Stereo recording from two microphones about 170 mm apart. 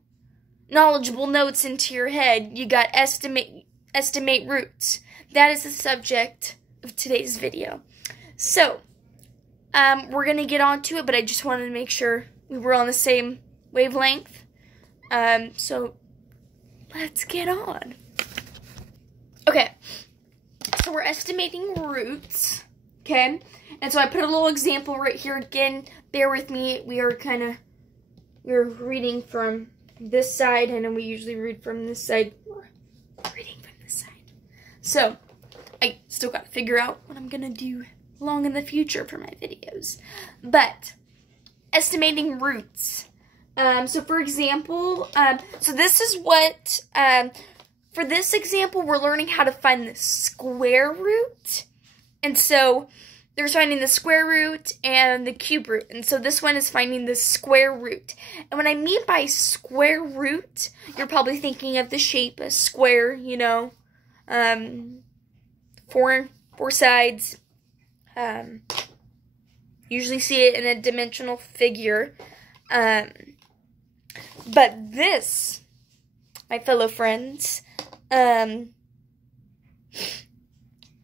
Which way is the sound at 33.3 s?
10° left (ahead or behind).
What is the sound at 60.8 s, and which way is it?
A woman's voice, 10° left (ahead or behind).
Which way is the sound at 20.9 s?
10° left (ahead or behind).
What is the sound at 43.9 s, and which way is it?
A woman's voice, 20° left (ahead or behind).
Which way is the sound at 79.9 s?
5° left (ahead or behind).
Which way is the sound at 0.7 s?
5° left (ahead or behind).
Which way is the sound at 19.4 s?
10° left (ahead or behind).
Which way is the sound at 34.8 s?
15° left (ahead or behind).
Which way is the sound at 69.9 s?
10° left (ahead or behind).